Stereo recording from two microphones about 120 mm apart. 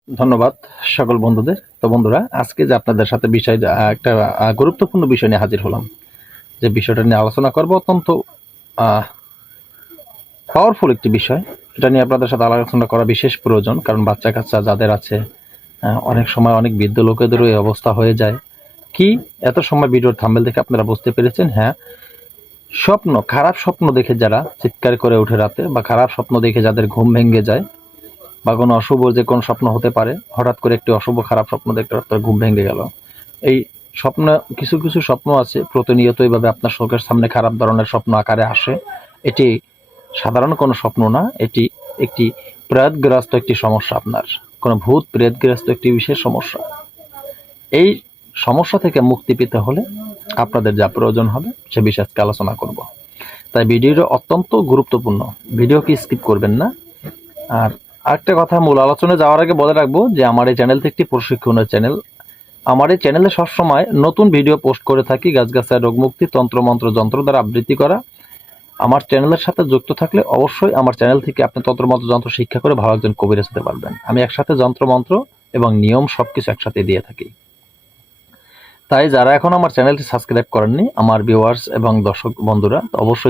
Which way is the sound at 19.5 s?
20° left (ahead or behind).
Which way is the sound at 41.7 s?
15° left (ahead or behind).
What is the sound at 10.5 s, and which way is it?
Speech, 15° left (ahead or behind).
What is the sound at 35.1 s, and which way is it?
Speech, centre (ahead or behind).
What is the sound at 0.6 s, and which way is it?
Speech, 15° left (ahead or behind).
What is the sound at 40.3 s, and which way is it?
Speech, centre (ahead or behind).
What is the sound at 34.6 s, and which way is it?
Speech, 15° left (ahead or behind).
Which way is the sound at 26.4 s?
15° left (ahead or behind).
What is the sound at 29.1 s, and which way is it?
Speech, 15° left (ahead or behind).